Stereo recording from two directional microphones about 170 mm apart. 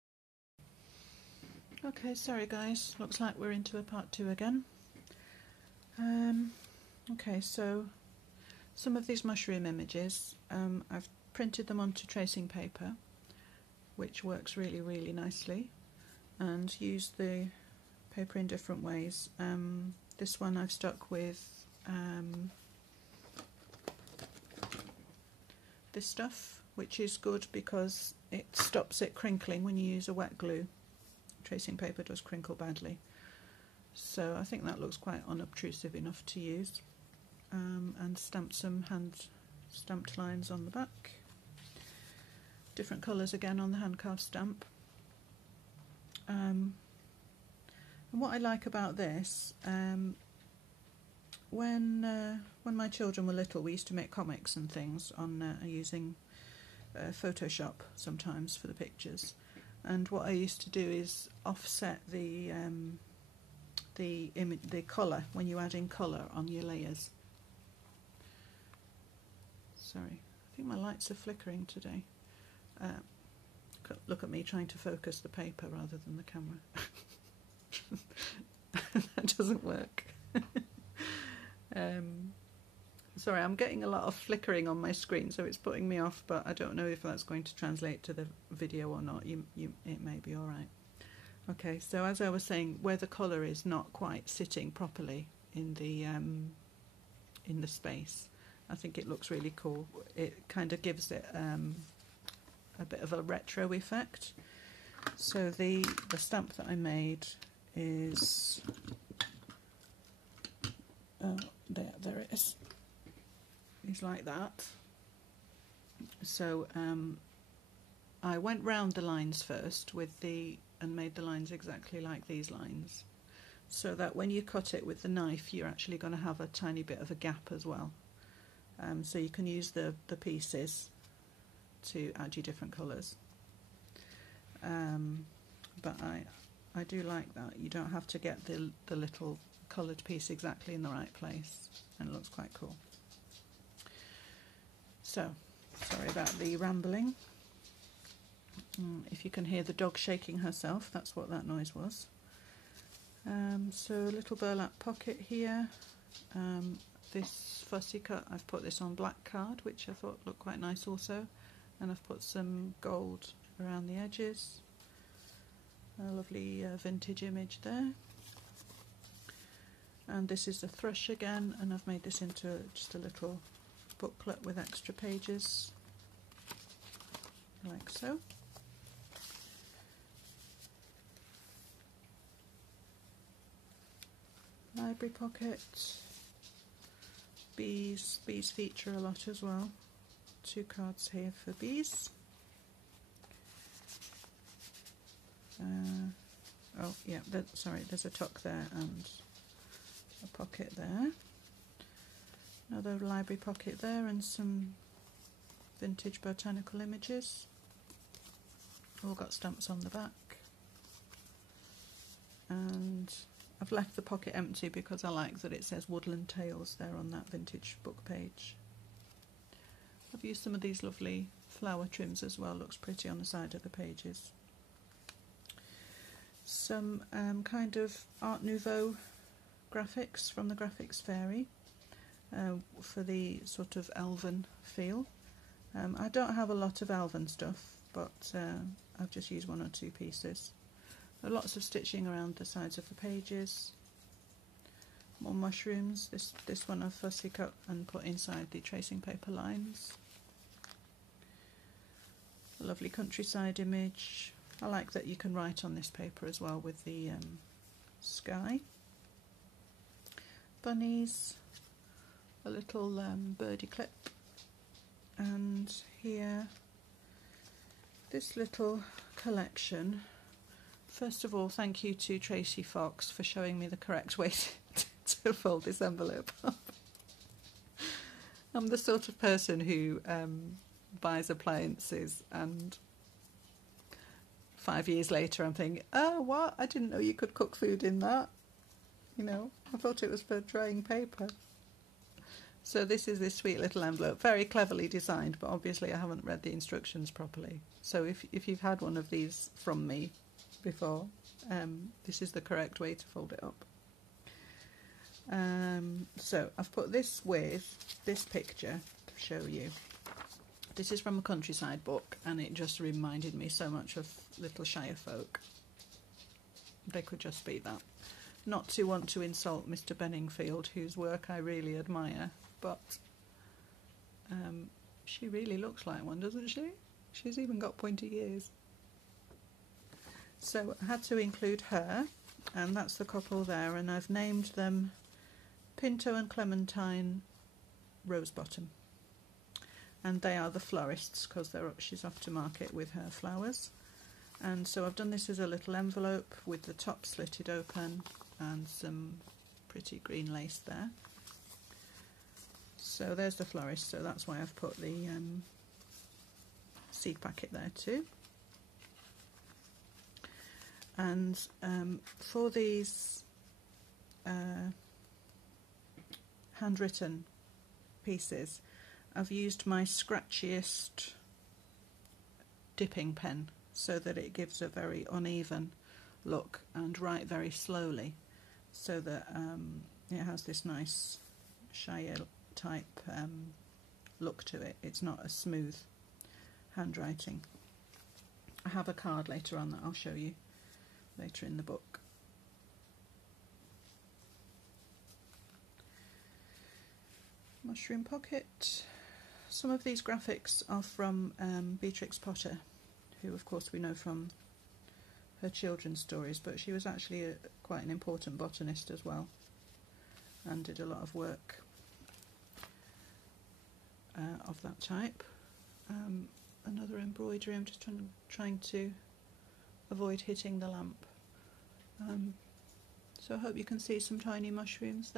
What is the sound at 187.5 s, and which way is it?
Speech, 10° left (ahead or behind).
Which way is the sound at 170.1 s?
15° left (ahead or behind).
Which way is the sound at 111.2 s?
30° left (ahead or behind).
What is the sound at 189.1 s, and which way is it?
Speech, 10° left (ahead or behind).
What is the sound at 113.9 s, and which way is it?
Speech, 15° left (ahead or behind).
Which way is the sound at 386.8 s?
20° left (ahead or behind).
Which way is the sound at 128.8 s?
15° left (ahead or behind).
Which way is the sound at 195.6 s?
20° left (ahead or behind).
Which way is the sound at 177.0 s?
20° left (ahead or behind).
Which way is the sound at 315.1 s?
5° left (ahead or behind).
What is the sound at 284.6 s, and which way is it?
Speech, 10° left (ahead or behind).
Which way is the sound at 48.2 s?
15° left (ahead or behind).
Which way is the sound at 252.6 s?
10° left (ahead or behind).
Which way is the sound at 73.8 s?
10° left (ahead or behind).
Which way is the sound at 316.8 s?
5° left (ahead or behind).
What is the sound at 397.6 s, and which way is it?
Speech, 20° left (ahead or behind).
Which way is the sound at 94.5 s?
Centre (ahead or behind).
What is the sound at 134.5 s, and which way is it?
Speech, 15° left (ahead or behind).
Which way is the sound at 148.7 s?
15° left (ahead or behind).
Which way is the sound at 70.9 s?
15° left (ahead or behind).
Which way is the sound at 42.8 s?
15° left (ahead or behind).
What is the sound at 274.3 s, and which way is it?
Shuffling cards, centre (ahead or behind).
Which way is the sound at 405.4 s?
25° left (ahead or behind).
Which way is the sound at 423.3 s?
Centre (ahead or behind).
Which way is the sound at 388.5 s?
15° left (ahead or behind).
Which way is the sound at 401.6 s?
20° left (ahead or behind).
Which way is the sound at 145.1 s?
5° left (ahead or behind).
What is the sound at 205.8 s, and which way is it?
Speech, 15° left (ahead or behind).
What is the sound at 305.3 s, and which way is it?
Speech, 15° left (ahead or behind).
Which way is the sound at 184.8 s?
15° left (ahead or behind).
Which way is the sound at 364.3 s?
20° left (ahead or behind).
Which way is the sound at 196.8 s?
5° left (ahead or behind).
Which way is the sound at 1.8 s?
20° left (ahead or behind).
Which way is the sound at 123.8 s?
10° left (ahead or behind).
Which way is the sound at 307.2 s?
20° left (ahead or behind).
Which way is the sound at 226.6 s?
15° left (ahead or behind).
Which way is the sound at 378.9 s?
15° left (ahead or behind).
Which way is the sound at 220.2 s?
10° left (ahead or behind).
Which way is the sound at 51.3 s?
15° left (ahead or behind).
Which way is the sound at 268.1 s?
15° left (ahead or behind).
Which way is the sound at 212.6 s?
15° left (ahead or behind).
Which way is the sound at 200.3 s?
15° left (ahead or behind).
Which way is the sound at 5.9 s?
20° left (ahead or behind).